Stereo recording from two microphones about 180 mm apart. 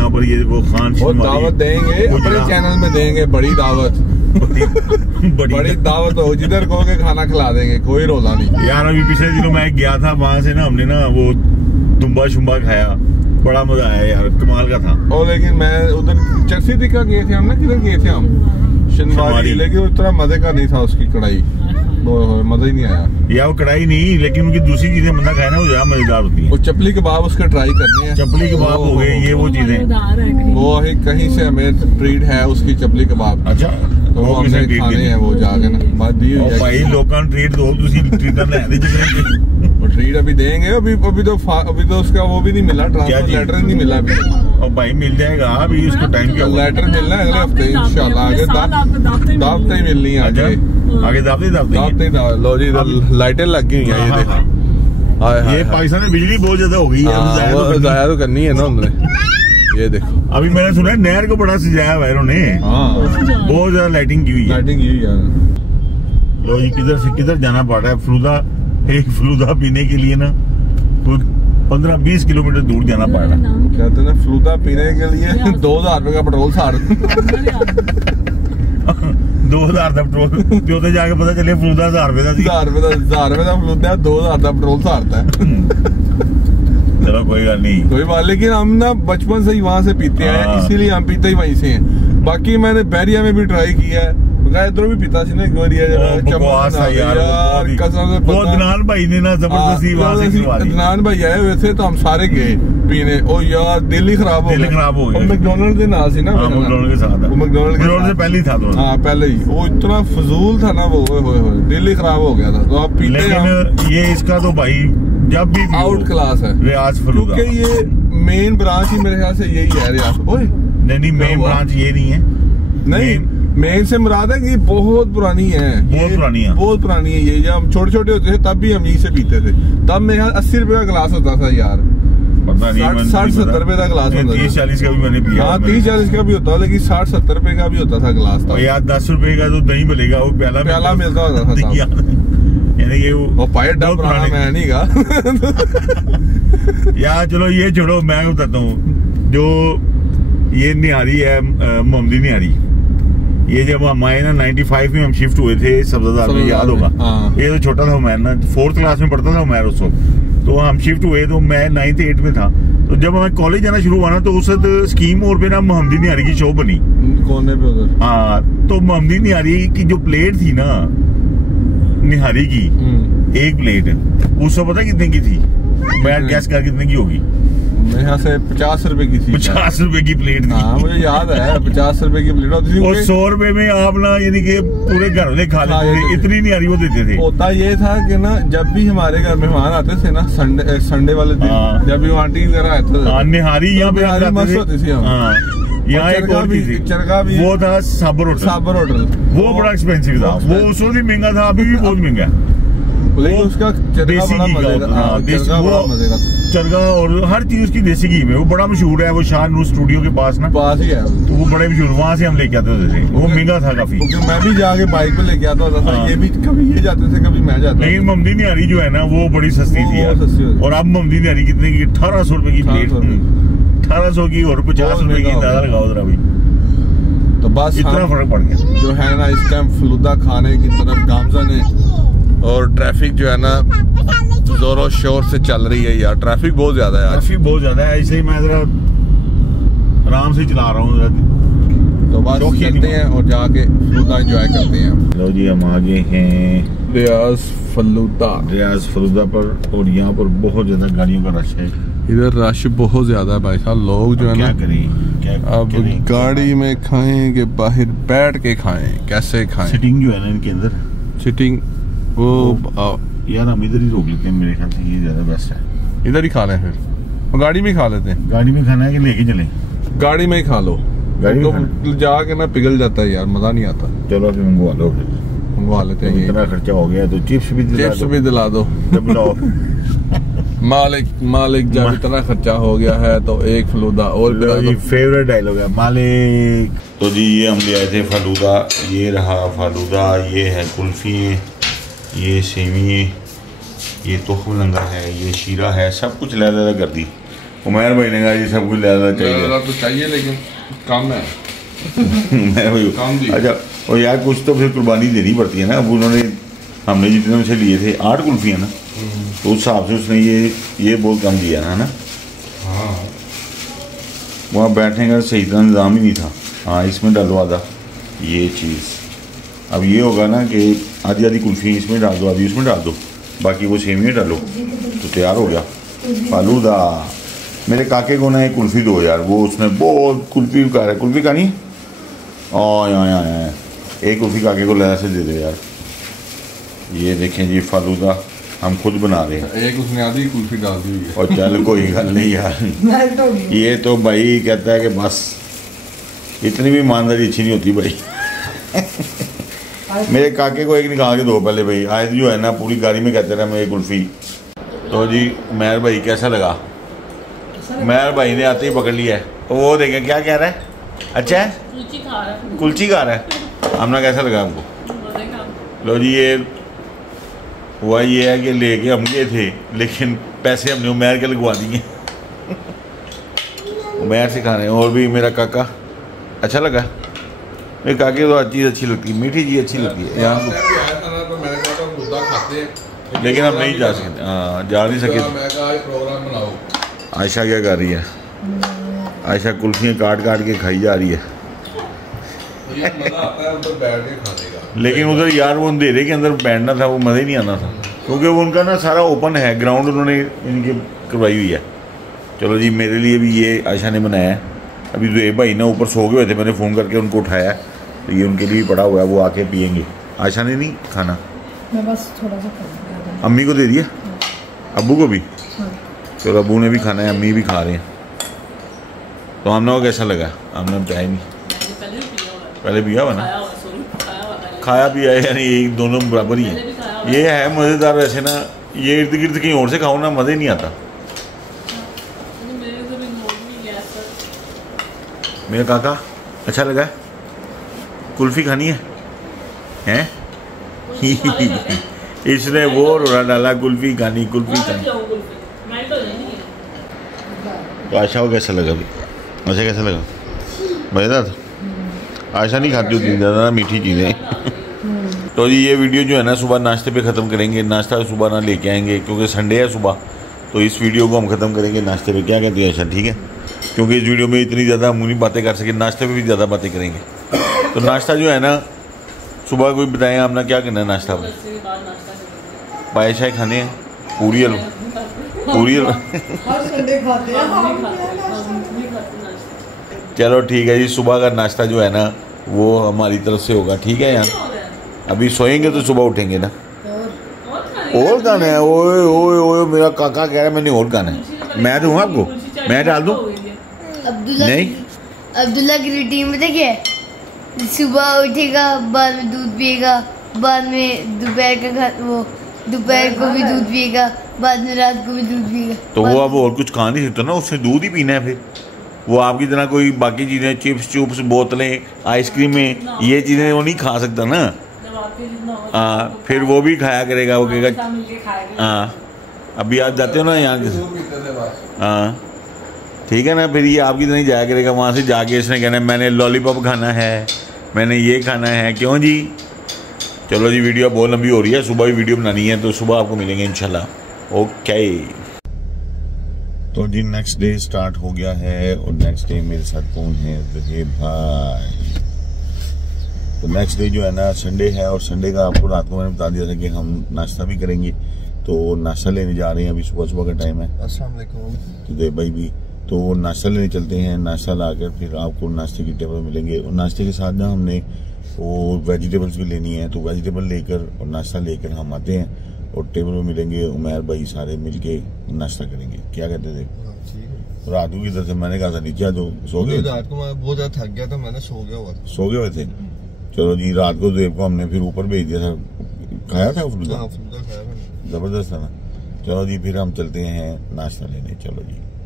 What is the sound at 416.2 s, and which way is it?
Speech, 15° right (ahead or behind).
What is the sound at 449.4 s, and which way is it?
Speech, 25° right (ahead or behind).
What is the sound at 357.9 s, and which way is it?
Speech, centre (ahead or behind).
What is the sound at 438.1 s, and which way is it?
Speech, 10° right (ahead or behind).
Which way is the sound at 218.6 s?
50° right (ahead or behind).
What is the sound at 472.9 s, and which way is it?
A man's voice, 10° right (ahead or behind).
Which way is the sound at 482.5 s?
20° left (ahead or behind).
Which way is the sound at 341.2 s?
10° right (ahead or behind).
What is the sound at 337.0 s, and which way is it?
Speech, 10° right (ahead or behind).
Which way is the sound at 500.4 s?
10° right (ahead or behind).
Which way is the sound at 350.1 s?
15° right (ahead or behind).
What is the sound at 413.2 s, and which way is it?
Speech, 20° right (ahead or behind).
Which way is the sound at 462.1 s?
40° right (ahead or behind).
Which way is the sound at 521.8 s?
Centre (ahead or behind).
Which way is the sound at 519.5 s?
5° left (ahead or behind).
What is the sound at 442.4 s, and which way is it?
A man's voice, 10° right (ahead or behind).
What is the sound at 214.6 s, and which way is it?
Speech, 10° right (ahead or behind).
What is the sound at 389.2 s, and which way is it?
Speech, 15° right (ahead or behind).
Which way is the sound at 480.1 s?
Centre (ahead or behind).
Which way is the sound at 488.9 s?
15° right (ahead or behind).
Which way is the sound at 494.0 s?
45° left (ahead or behind).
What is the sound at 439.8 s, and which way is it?
Speech, 10° right (ahead or behind).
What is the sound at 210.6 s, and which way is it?
Speech, 10° right (ahead or behind).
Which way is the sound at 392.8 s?
20° right (ahead or behind).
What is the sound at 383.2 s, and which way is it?
Speech, centre (ahead or behind).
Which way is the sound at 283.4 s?
45° left (ahead or behind).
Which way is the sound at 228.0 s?
40° right (ahead or behind).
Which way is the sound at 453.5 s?
25° right (ahead or behind).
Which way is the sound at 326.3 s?
15° right (ahead or behind).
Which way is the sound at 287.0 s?
5° right (ahead or behind).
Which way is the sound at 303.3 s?
15° right (ahead or behind).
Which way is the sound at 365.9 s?
5° right (ahead or behind).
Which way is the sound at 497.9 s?
15° right (ahead or behind).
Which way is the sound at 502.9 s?
Centre (ahead or behind).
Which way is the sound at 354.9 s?
5° right (ahead or behind).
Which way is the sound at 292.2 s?
Centre (ahead or behind).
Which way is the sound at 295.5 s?
5° right (ahead or behind).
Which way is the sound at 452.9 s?
10° right (ahead or behind).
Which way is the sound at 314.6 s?
10° right (ahead or behind).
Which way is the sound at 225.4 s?
40° right (ahead or behind).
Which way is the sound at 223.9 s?
40° right (ahead or behind).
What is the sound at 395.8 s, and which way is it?
Speech, 10° right (ahead or behind).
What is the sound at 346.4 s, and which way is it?
Speech, 10° right (ahead or behind).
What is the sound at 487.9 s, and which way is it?
A man's voice, 15° right (ahead or behind).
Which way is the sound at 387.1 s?
15° right (ahead or behind).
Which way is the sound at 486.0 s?
15° right (ahead or behind).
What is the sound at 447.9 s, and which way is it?
Speech, 40° right (ahead or behind).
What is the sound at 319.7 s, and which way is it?
Speech, 10° right (ahead or behind).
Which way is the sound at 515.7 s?
5° right (ahead or behind).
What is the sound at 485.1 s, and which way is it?
A man's voice, 10° left (ahead or behind).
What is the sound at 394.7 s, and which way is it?
Speech, 10° right (ahead or behind).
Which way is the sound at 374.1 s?
10° left (ahead or behind).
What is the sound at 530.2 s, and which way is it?
Speech, 5° right (ahead or behind).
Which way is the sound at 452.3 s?
20° right (ahead or behind).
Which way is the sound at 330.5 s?
10° right (ahead or behind).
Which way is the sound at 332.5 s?
5° right (ahead or behind).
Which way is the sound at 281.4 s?
45° left (ahead or behind).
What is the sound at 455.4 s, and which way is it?
A man's voice, 5° right (ahead or behind).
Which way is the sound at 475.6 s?
10° right (ahead or behind).